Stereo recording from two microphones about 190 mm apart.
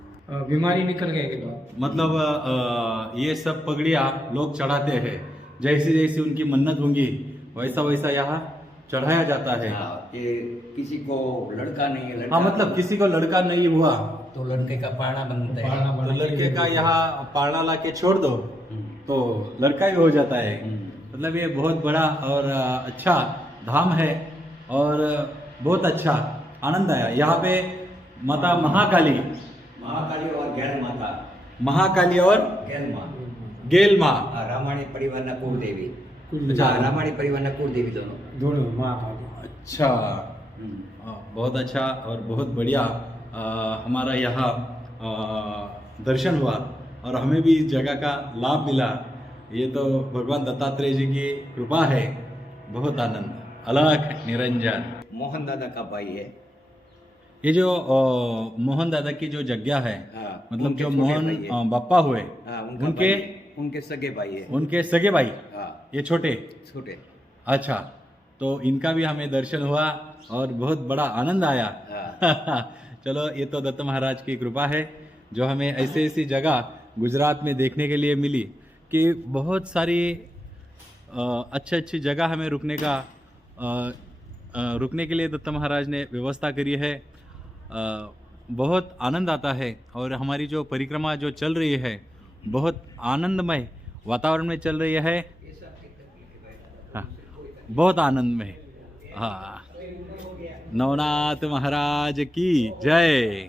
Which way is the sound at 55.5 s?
55° left (ahead or behind).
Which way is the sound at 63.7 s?
55° left (ahead or behind).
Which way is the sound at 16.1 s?
20° right (ahead or behind).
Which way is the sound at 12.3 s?
15° right (ahead or behind).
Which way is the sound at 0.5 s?
20° right (ahead or behind).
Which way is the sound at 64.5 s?
10° right (ahead or behind).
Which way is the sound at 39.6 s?
15° left (ahead or behind).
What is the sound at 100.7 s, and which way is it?
A man's voice, centre (ahead or behind).